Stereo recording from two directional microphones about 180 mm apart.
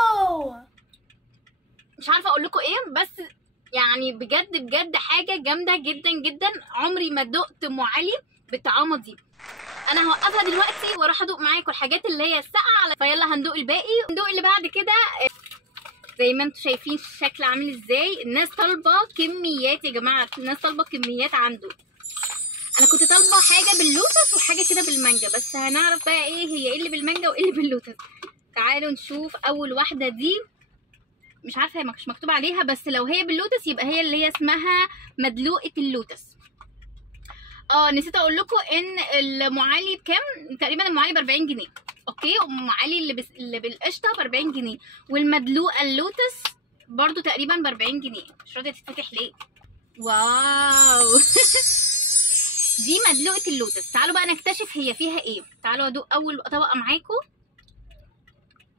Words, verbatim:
مش عارفه اقول لكم ايه، بس يعني بجد بجد حاجه جامده جدا جدا. عمري ما دقت ام علي بالطعامه دي. انا هوقفها دلوقتي واروح ادوق معاكم الحاجات اللي هي الساقعه، فيلا هندوق الباقي. ندوق اللي بعد كده. زي ما انتم شايفين الشكل عامل ازاي. الناس طالبه كميات يا جماعه، الناس طالبه كميات عنده. انا كنت طالبه حاجه باللوتس وحاجه كده بالمانجا، بس هنعرف بقى ايه هي، ايه اللي بالمانجا وايه اللي باللوتس. تعالوا نشوف اول واحده دي. مش عارفه هي مش مكتوب عليها، بس لو هي باللوتس يبقى هي اللي هي اسمها مدلوقه اللوتس. اه نسيت اقول لكم ان ام علي بكام تقريبا. ام علي ب أربعين جنيه. اوكي، ام علي اللي بس... اللي بالقشطه ب أربعين جنيه، والمدلوقه اللوتس برضو تقريبا ب أربعين جنيه. مش راضيه تتفتح ليه؟ واو دي مدلوقه اللوتس. تعالوا بقى نكتشف هي فيها ايه. تعالوا ادوق اول طبقه معاكم.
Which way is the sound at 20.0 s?
50° right (ahead or behind).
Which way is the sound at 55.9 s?
60° right (ahead or behind).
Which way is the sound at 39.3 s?
55° right (ahead or behind).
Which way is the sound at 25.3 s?
55° right (ahead or behind).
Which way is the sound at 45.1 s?
65° right (ahead or behind).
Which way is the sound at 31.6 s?
50° right (ahead or behind).